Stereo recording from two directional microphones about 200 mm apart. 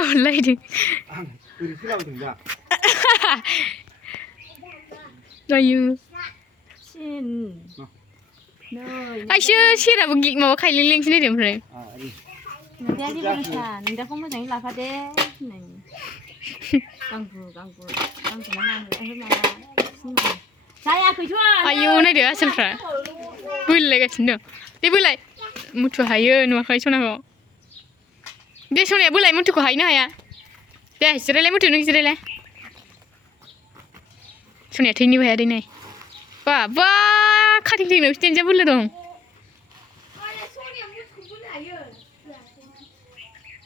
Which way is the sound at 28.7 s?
Centre (ahead or behind).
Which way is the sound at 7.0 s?
5° left (ahead or behind).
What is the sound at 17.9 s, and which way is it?
Speech, 25° right (ahead or behind).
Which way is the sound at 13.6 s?
Centre (ahead or behind).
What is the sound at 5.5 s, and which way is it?
A woman's voice, 5° left (ahead or behind).